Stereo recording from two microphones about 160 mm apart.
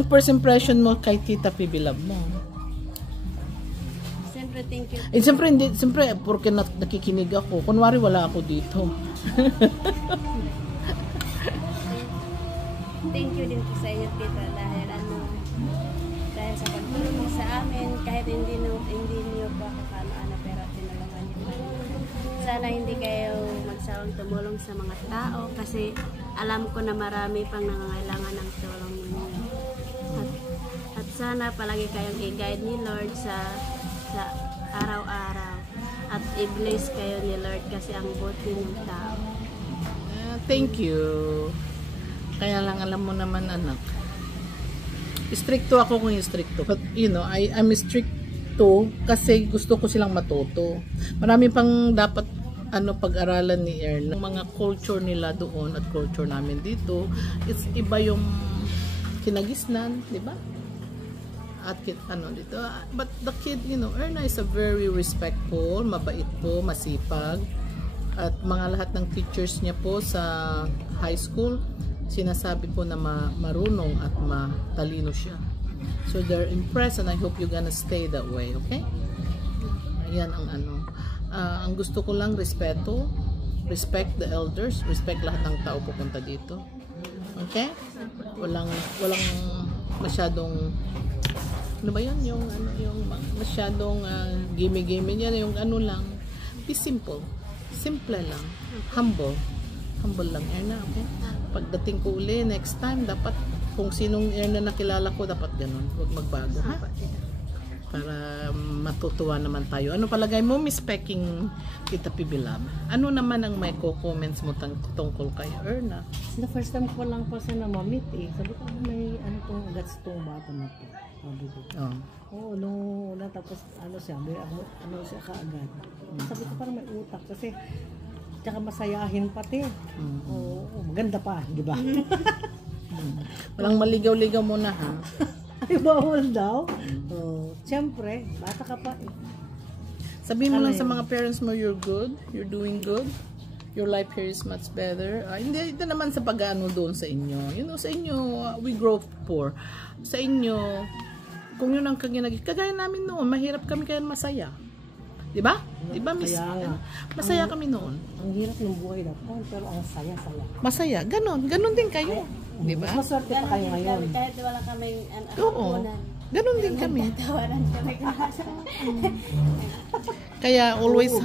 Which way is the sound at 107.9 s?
Centre (ahead or behind).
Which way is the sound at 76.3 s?
30° left (ahead or behind).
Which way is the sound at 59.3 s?
20° left (ahead or behind).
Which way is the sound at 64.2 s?
20° left (ahead or behind).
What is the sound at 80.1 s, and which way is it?
Speech, 25° left (ahead or behind).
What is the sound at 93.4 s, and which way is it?
Speech, 30° left (ahead or behind).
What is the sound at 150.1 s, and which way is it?
A woman's voice, 10° right (ahead or behind).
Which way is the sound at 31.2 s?
5° left (ahead or behind).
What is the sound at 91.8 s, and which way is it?
Speech, 30° left (ahead or behind).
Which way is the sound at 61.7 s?
20° left (ahead or behind).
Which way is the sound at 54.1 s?
5° left (ahead or behind).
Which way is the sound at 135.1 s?
Centre (ahead or behind).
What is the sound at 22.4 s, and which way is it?
Music, 5° left (ahead or behind).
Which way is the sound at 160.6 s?
5° left (ahead or behind).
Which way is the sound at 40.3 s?
10° right (ahead or behind).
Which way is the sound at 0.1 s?
30° left (ahead or behind).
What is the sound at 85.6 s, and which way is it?
Speech, 25° left (ahead or behind).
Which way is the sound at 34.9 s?
Centre (ahead or behind).